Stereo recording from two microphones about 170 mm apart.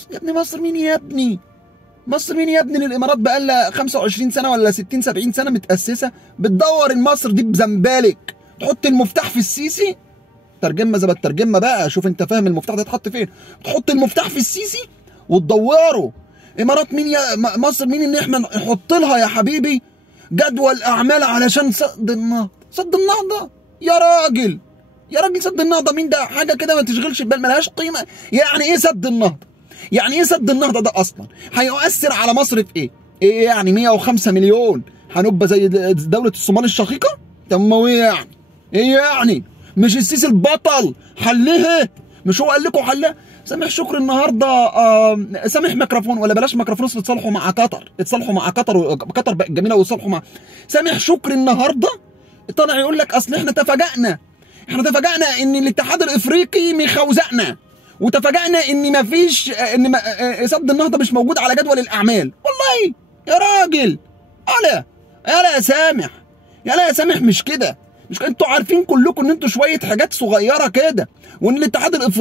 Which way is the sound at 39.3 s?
10° right (ahead or behind).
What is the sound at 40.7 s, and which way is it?
Speech, 10° right (ahead or behind).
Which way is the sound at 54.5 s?
10° right (ahead or behind).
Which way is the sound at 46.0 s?
10° right (ahead or behind).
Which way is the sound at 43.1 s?
25° left (ahead or behind).